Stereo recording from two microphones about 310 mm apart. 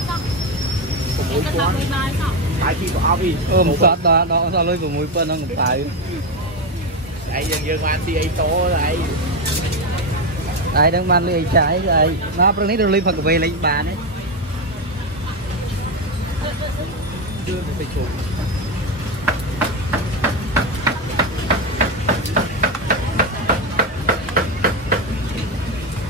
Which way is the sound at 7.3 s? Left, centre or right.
Right.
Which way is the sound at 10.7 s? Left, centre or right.
Right.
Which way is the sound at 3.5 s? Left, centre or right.
Right.